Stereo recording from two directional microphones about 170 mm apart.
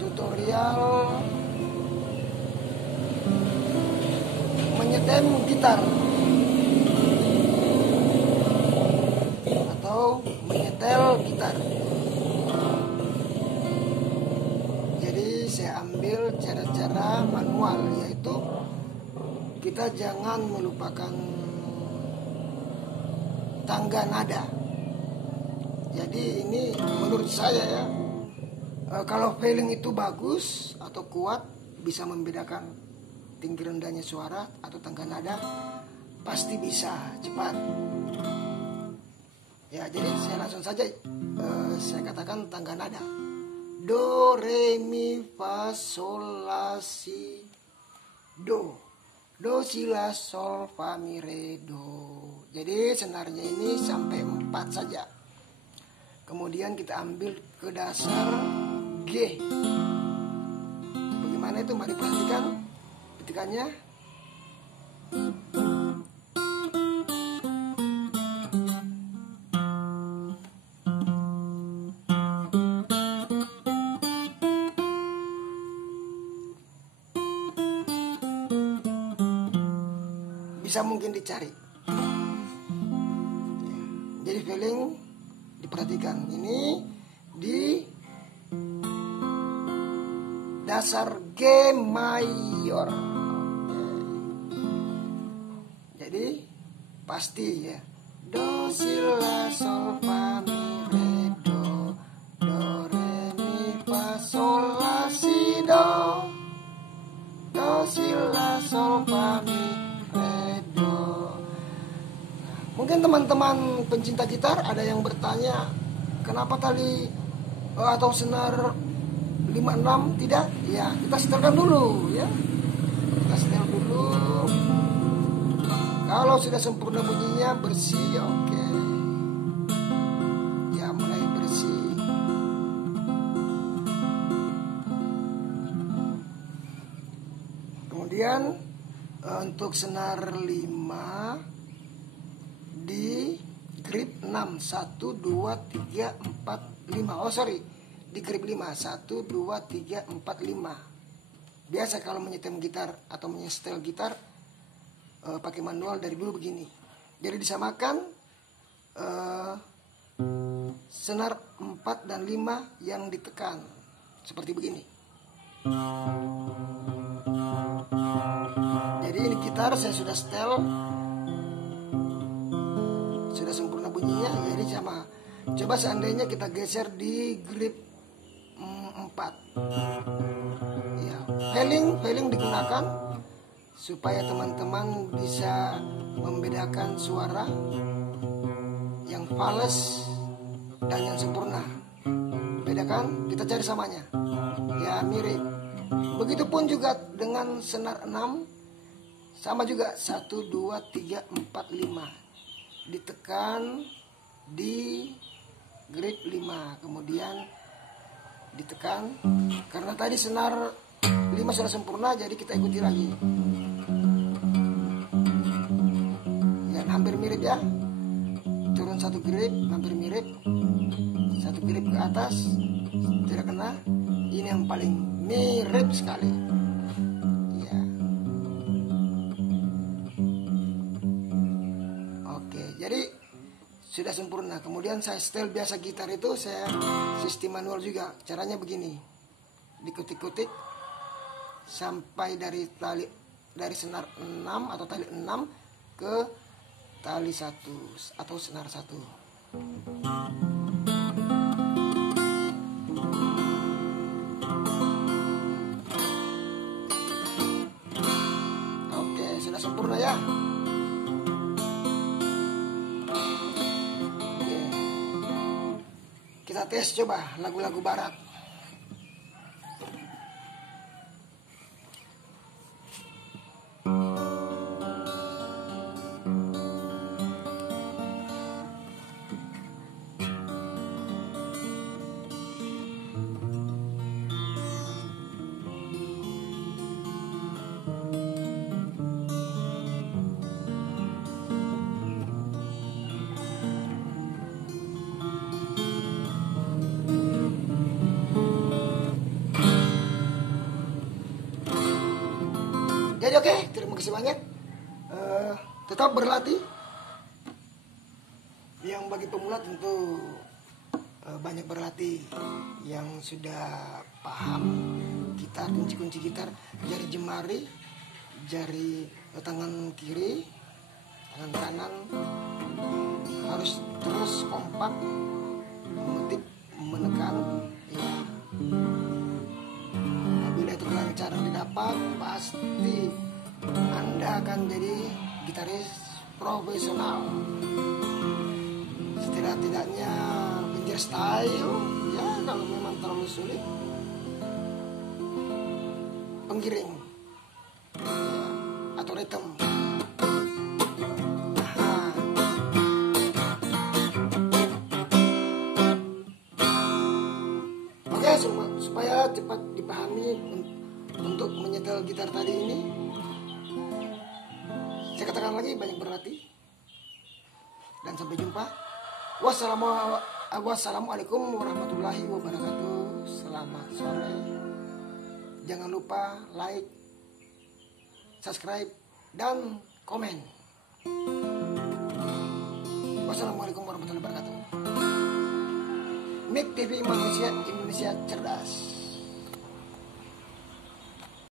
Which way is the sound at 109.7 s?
30° right (ahead or behind).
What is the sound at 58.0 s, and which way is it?
Music, 30° right (ahead or behind).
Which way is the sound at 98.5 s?
30° right (ahead or behind).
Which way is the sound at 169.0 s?
10° right (ahead or behind).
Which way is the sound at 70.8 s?
35° right (ahead or behind).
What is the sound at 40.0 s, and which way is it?
Music, 30° right (ahead or behind).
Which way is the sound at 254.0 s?
20° right (ahead or behind).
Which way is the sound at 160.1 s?
30° right (ahead or behind).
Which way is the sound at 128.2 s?
30° right (ahead or behind).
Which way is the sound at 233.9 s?
5° right (ahead or behind).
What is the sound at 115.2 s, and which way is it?
A man's voice, 5° right (ahead or behind).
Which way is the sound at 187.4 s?
35° right (ahead or behind).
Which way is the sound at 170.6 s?
30° right (ahead or behind).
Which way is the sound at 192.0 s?
25° right (ahead or behind).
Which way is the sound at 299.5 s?
25° right (ahead or behind).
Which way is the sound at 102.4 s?
30° right (ahead or behind).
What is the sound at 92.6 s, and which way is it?
Music, 10° right (ahead or behind).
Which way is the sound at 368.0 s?
5° right (ahead or behind).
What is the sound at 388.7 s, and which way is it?
Music, 30° right (ahead or behind).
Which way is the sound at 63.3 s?
10° right (ahead or behind).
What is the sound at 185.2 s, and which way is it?
A man's voice, 5° right (ahead or behind).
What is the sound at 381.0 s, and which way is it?
Music, 25° right (ahead or behind).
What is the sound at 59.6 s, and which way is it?
Music, 30° right (ahead or behind).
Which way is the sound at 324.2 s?
5° right (ahead or behind).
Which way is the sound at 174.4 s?
5° right (ahead or behind).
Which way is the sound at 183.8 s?
5° right (ahead or behind).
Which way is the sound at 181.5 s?
5° right (ahead or behind).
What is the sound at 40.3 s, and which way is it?
Mantra, 5° right (ahead or behind).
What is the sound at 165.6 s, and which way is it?
Music, 25° right (ahead or behind).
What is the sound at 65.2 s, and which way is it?
Music, 30° right (ahead or behind).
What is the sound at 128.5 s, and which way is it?
Music, 5° right (ahead or behind).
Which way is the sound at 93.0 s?
30° right (ahead or behind).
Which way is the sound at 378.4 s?
5° right (ahead or behind).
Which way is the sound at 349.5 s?
25° right (ahead or behind).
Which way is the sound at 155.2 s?
Centre (ahead or behind).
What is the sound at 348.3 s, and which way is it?
Music, 25° right (ahead or behind).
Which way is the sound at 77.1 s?
30° right (ahead or behind).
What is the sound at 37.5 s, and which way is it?
Music, 25° right (ahead or behind).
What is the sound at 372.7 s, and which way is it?
Music, 30° right (ahead or behind).